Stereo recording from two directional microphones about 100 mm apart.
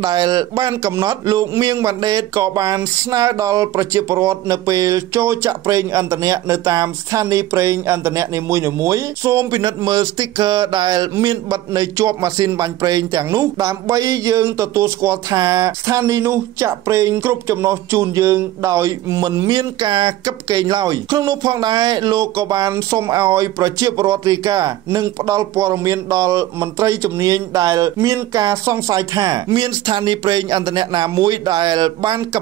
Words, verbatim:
ដែលបានកំណត់លោកមៀងបណ្ឌិតក៏បានស្នើដល់ប្រជាពលរដ្ឋនៅពេលចូលចាក់ប្រេងឥន្ធនៈនៅតាមស្ថានីយ៍ប្រេងឥន្ធនៈនីមួយៗសូមពិនិត្យមើល sticker ដែលមានបិទនៅជាប់ម៉ាស៊ីនបាញ់ប្រេងទាំងនោះដើម្បីយើងទទួលស្គាល់ថាស្ថានីយ៍នោះចាក់ប្រេងគ្រប់ចំណុះជូនយើងដោយមិនមានការកឹបកេងឡើយក្នុងនោះផងដែរលោកក៏បានសូមឲ្យប្រជាពលរដ្ឋរាយការណ៍និងផ្ដល់ព័ត៌មានដល់មន្ត្រីជំនាញដែលមានការសង្ស័យថាមានស្ថានីយ៍ប្រេងឥន្ធនៈណាមួយដែលបាន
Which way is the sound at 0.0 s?
45° right (ahead or behind).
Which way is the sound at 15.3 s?
40° right (ahead or behind).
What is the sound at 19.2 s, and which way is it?
Speech, 45° right (ahead or behind).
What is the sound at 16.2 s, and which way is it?
Speech, 25° right (ahead or behind).